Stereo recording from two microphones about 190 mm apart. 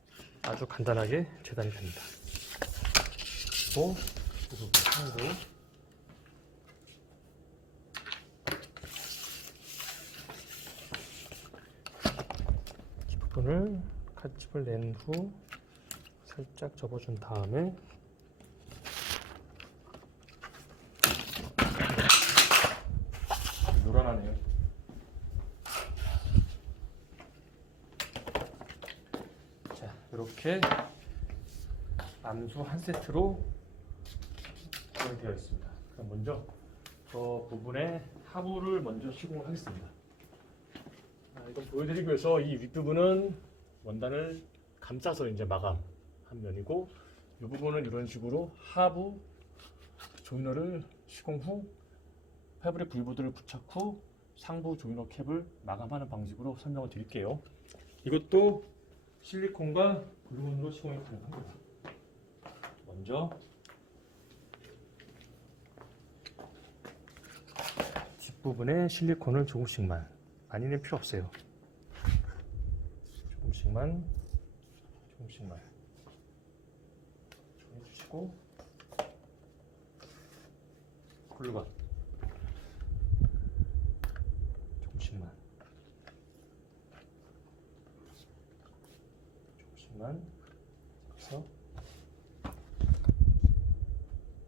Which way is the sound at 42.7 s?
40° left (ahead or behind).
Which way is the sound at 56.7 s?
30° left (ahead or behind).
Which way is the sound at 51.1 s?
40° left (ahead or behind).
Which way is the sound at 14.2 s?
15° right (ahead or behind).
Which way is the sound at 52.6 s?
35° left (ahead or behind).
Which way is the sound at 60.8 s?
30° left (ahead or behind).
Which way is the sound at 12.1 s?
5° right (ahead or behind).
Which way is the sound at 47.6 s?
45° left (ahead or behind).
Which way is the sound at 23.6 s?
10° right (ahead or behind).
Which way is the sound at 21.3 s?
Centre (ahead or behind).